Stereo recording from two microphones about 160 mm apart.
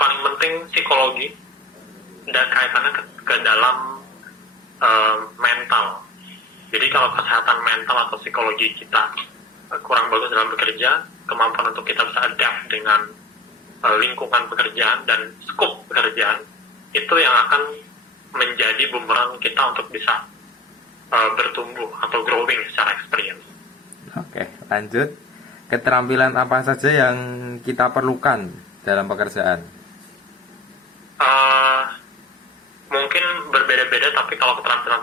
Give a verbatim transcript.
paling penting psikologi dan kaitannya ke, ke dalam uh, mental. Jadi kalau kesehatan mental atau psikologi kita uh, kurang bagus dalam bekerja, kemampuan untuk kita bisa adapt dengan uh, lingkungan pekerjaan dan skop pekerjaan, itu yang akan menjadi bumerang kita untuk bisa uh, bertumbuh atau growing secara experience. Oke, lanjut. Keterampilan apa saja yang kita perlukan dalam pekerjaan? Uh, mungkin berbeda-beda, tapi kalau keterampilan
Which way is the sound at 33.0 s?
10° left (ahead or behind).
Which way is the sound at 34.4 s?
10° left (ahead or behind).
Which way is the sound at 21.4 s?
10° left (ahead or behind).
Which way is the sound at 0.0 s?
15° left (ahead or behind).